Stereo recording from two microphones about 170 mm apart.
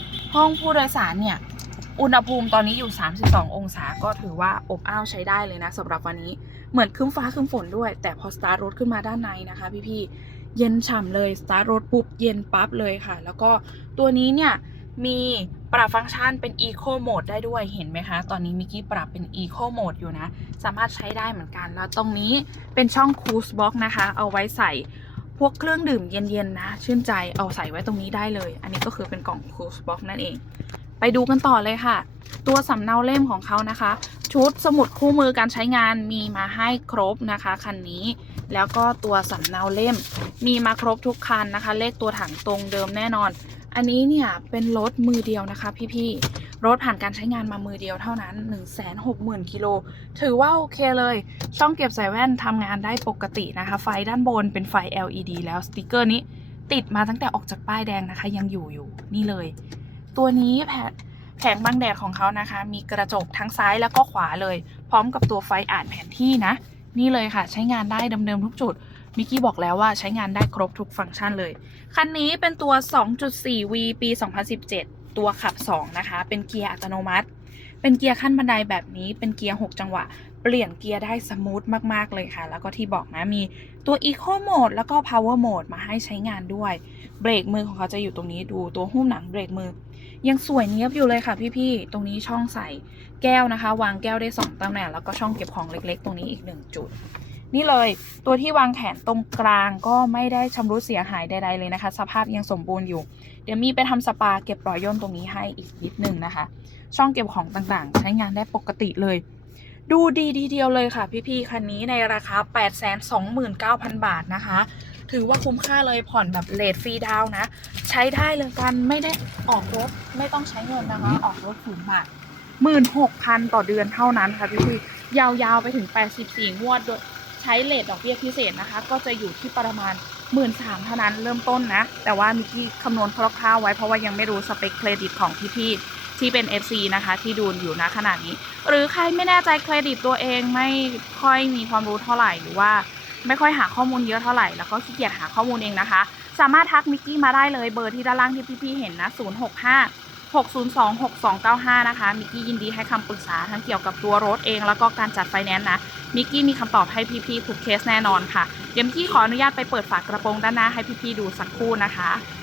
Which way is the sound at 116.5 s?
10° right (ahead or behind).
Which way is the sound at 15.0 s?
15° right (ahead or behind).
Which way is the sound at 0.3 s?
25° right (ahead or behind).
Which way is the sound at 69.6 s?
Centre (ahead or behind).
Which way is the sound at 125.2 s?
25° right (ahead or behind).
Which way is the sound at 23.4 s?
10° left (ahead or behind).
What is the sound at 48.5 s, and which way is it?
A woman's voice, 25° right (ahead or behind).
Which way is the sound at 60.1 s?
25° right (ahead or behind).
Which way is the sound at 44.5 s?
5° right (ahead or behind).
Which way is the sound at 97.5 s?
15° left (ahead or behind).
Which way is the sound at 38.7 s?
15° left (ahead or behind).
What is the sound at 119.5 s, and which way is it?
Speech, 45° right (ahead or behind).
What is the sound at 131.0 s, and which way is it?
Speech, 15° right (ahead or behind).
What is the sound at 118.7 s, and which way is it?
Speech, 25° right (ahead or behind).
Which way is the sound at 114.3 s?
25° right (ahead or behind).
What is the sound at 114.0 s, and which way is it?
Speech, 10° right (ahead or behind).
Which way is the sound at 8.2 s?
30° right (ahead or behind).